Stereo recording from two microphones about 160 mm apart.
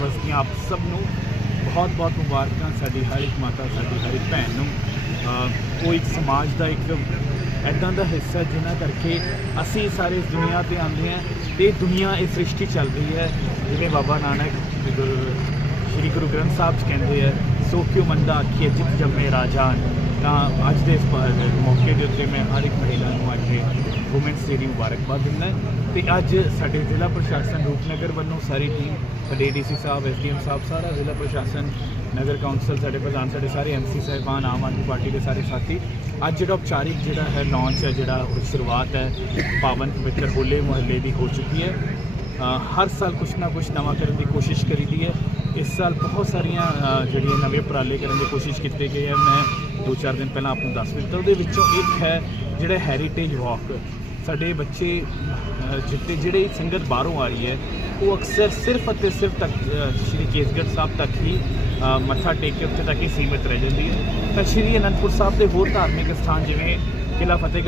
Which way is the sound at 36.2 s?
15° left (ahead or behind).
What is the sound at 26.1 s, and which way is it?
Speech, 20° left (ahead or behind).